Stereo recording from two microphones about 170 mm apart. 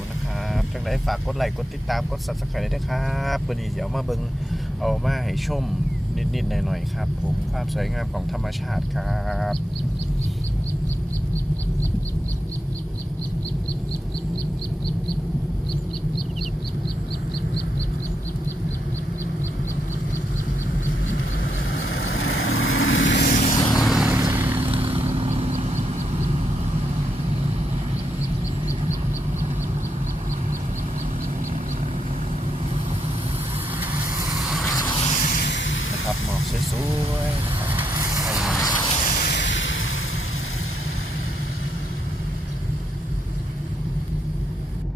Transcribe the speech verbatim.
นะครับจังไดฝากกดไลค์กดติดตามกด ซับสไครบ์ ด้วยครับวันนี้เดี๋ยวมาเบิ่งเอามาให้ชมนิดๆหน่อยๆครับผมความสวยงามของธรรมชาติครับหมอกสวยๆนะครับ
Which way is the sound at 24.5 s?
30° right (ahead or behind).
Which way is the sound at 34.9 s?
45° left (ahead or behind).